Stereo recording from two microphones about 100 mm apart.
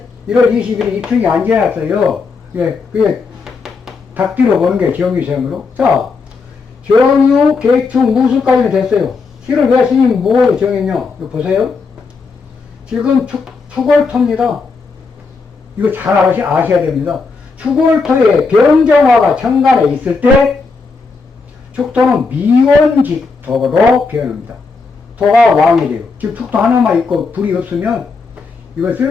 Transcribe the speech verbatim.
일월 이십일일 입춘이 안 지났어요. 예, 그게 닭띠로 보는 게 정유생으로. 자, 정유, 개축, 무술까지는 됐어요. 실을 왜 스님이 뭘 정했냐? 이거 보세요. 지금 축, 축월토입니다. 이거 잘 아시, 아셔야 됩니다. 축월토에 병정화가 천간에 있을 때 축토는 미원직토로 변합니다. 토가 왕이 돼요. 지금 축토 하나만 있고 불이 없으면 이것을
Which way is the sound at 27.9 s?
5° right (ahead or behind).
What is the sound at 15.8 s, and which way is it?
Speech, 20° right (ahead or behind).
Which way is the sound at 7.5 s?
5° right (ahead or behind).